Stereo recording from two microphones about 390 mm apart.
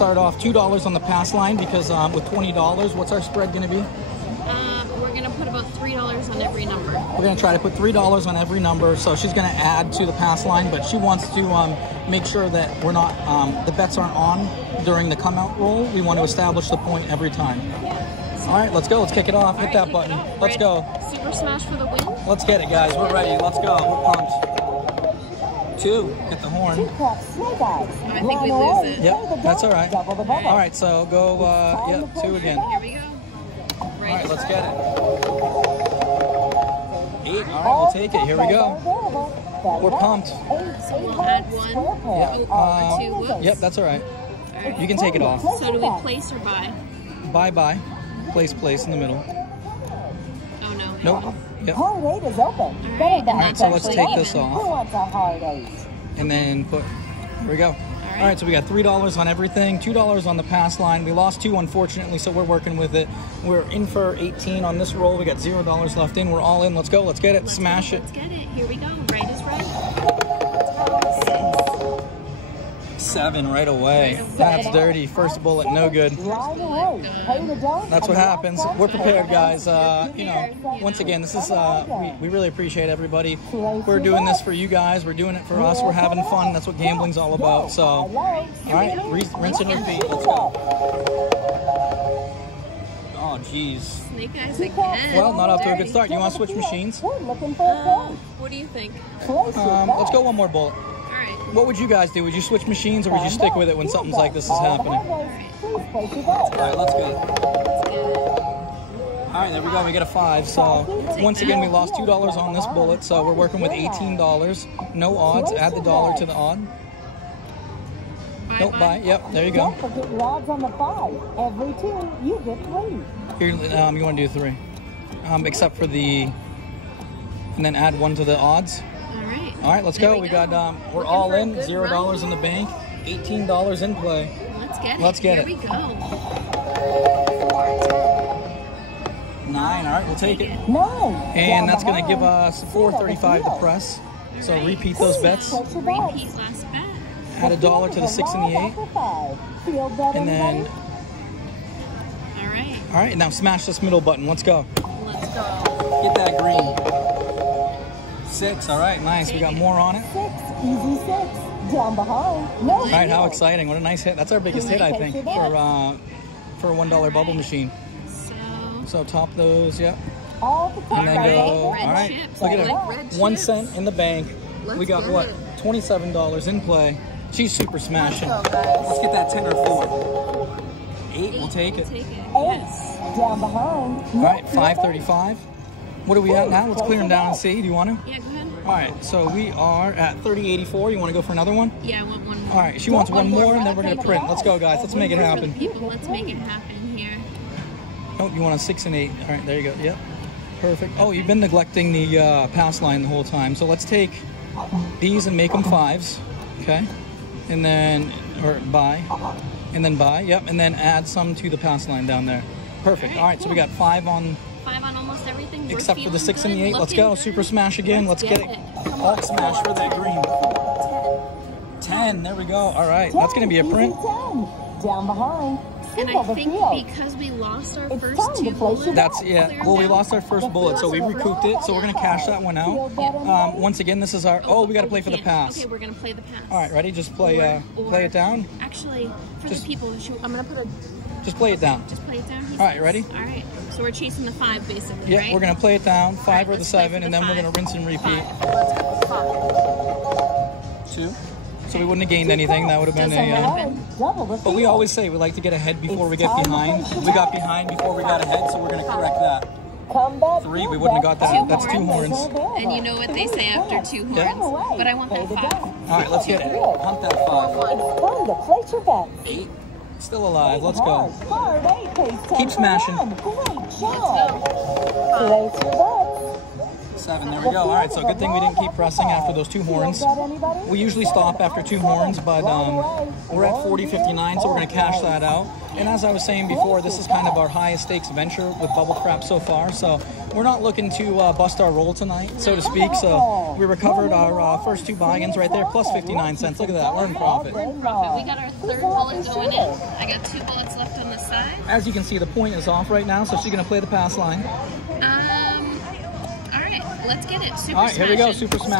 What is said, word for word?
Start off two dollars on the pass line because um, with twenty dollars, what's our spread going to be? Uh, we're going to put about three dollars on every number. We're going to try to put three dollars on every number. So she's going to add to the pass line, but she wants to um, make sure that we're not, um, the bets aren't on during the come out roll. We want to establish the point every time. Yeah. All right, let's go. Let's kick it off. Hit right, that button. Let's go. Super Smash for the win. Let's get it, guys. We're ready. Let's go. We're pumped. Two. Hit the horn. I think we lose it. Yep, that's all right. All right, so go, uh, yep, two again. Here we go. All right, let's get it. Eight. All right, we'll take it. Here we go. We're pumped. So we'll add one. Yep. Uh, two. Whoops. Yep, that's all right. All right. You can take it off. So do we place or buy? Buy, buy. Place, place in the middle. Oh, no. Nope. Yep. Hard eight is open. All right, so let's take this off. And then put, here we go. All right, All right so we got three dollars on everything, two dollars on the pass line. We lost two, unfortunately, so we're working with it. We're in for eighteen on this roll. We got zero dollars left in. We're all in. Let's go. Let's get it. Let's Smash go. it. Let's get it. Here we go. Right is right. Seven right away. Right That's dirty. First bullet, no good. That's what happens. We're prepared, guys. Uh, you know, once again, this is, uh, we, we really appreciate everybody. We're doing this for you guys. We're doing it for us. We're having fun. That's what gambling's all about. So, all right, rinse and repeat. Let's go. Oh, jeez. Snake eyes again. Well, not off to a good start. You want to switch machines? Uh, what do you think? Um, let's go one more bullet. What would you guys do? Would you switch machines, or would you stick with it when something like this is happening? All right, let's go. All right, there we go. We get a five. So once again, we lost two dollars on this bullet. So we're working with eighteen dollars. No odds. Add the dollar to the odd. Nope, buy. Yep, there you go. Don't forget odds on the five. Every two, you get three. Here, um, you want to do three, um, except for the, and then add one to the odds. All right, let's go. We, we go. got, um, we're Looking all in, zero dollars in the bank, eighteen dollars in play. Let's get it. Let's get Here it. Here we go. Nine. All right, we'll take it. Nine. And that's going to give us four thirty-five to press. So right. repeat those bets. Repeat last bet. Add a dollar to the six and the eight. And then. All right. All right, now smash this middle button. Let's go. Let's go. Get that green. Six. All right, nice. We got more on it. Six, easy six. Down behind. No. All right, how exciting. What a nice hit. That's our biggest hit, I think, for uh for a one dollar bubble machine. So, so top those, yeah. All the time. And then go, all right, chips. Look at like it. One chips. Cent in the bank. Let's we got what? It. twenty-seven dollars in play. She's super smashing. Let's, go, Let's get that ten or four. Eight, we'll take it. We'll take it. Yes. Down behind. All right, five thirty-five. What are we at now? Let's clear them down and see. Do you want to? Yeah, go ahead. All right, so we are at thirty eighty-four. You want to go for another one? Yeah, I want one more. All right, she wants one more, and then we're going to print. Let's go, guys. Let's make it happen. Let's make it happen here. Oh, you want a six and eight. All right, there you go. Yep. Perfect. Oh, you've been neglecting the uh, pass line the whole time. So let's take these and make them fives. Okay. And then, or buy. And then buy. Yep. And then add some to the pass line down there. Perfect. All right, All right cool. So we got five on... Five on almost everything. Except for the six good, and the eight. Let's go. Good. Super smash again. Let's, Let's get, get it. Hulk smash for that green. Ten. There we go. All right. Ten. That's going to be a print. Down behind. And I think because we lost our first two bullets. That's, yeah. Well, we lost our first bullet, so we recouped it. So we're going to cash that one out. Um, once again, this is our... Oh, we got to play for the pass. Okay, we're going to play the pass. All right, ready? Just play uh, play it down. Actually, for the people, I'm going to put a... Just play it down. Just play it down. All right, ready? All right. So we're chasing the five, basically, yeah, right? We're going to play it down, five or the seven, and then we're going to rinse and repeat. Let's go five. Two. So we wouldn't have gained anything. That would have been a... Uh, but we always say we like to get ahead before we get behind. We got behind before we got ahead, so we're going to correct that. Three, we wouldn't have got that. That's two horns. And you know what they say after two horns. Yeah. But I want that five. All right, let's get it. Hunt that five. Eight. Still alive. Let's go. Keep smashing. Seven. There we go. All right. So good thing we didn't keep pressing after those two horns. We usually stop after two horns, but um, we're at forty fifty-nine, so we're going to cash that out. And as I was saying before, this is kind of our highest stakes venture with Bubble Crap so far. So we're not looking to uh, bust our roll tonight, so to speak. So we recovered our uh, first two buy-ins right there, plus fifty-nine cents. Look at that. We're in profit. We're in profit. We got our third bullet going in. I got two bullets left on the side. As you can see, the point is off right now, so she's going to play the pass line. Um, all right. Let's get it. Super All right, here we go. Super smash.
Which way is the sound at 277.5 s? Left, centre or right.
Centre.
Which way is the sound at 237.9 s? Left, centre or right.
Centre.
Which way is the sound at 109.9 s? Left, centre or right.
Centre.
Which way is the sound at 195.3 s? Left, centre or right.
Centre.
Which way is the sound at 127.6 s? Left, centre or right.
Centre.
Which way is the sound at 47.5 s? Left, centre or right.
Centre.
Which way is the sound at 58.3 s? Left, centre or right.
Centre.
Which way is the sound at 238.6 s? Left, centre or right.
Centre.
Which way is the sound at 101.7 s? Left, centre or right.
Left.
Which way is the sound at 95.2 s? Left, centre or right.
Left.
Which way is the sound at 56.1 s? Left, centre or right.
Centre.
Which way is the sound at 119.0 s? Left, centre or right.
Centre.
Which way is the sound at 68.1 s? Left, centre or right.
Centre.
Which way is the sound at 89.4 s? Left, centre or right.
Centre.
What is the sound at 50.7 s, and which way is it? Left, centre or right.
Speech, centre.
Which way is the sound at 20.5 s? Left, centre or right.
Centre.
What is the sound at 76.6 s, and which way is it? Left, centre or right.
Speech, centre.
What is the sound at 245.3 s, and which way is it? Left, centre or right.
Speech, left.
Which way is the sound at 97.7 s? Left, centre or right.
Centre.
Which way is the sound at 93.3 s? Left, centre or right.
Centre.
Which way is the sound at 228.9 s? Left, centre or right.
Left.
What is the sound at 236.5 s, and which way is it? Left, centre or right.
Speech, centre.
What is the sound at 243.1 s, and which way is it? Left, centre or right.
Speech, centre.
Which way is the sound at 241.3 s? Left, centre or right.
Centre.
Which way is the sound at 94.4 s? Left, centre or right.
Centre.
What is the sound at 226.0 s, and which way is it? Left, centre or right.
A woman's voice, centre.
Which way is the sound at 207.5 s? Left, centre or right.
Left.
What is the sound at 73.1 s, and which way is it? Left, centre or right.
Speech, centre.